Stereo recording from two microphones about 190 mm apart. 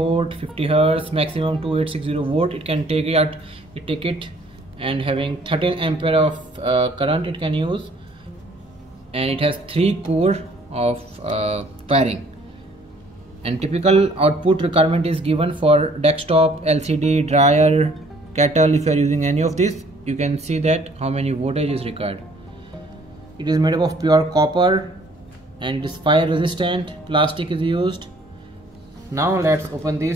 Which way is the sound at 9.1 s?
30° right (ahead or behind).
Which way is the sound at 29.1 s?
15° right (ahead or behind).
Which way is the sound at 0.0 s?
30° right (ahead or behind).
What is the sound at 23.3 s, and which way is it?
Speech, 20° right (ahead or behind).